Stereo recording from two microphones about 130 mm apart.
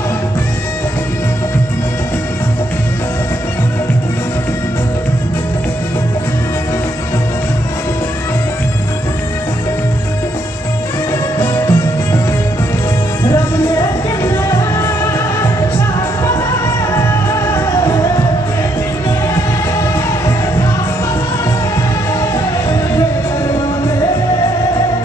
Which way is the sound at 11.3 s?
20° left (ahead or behind).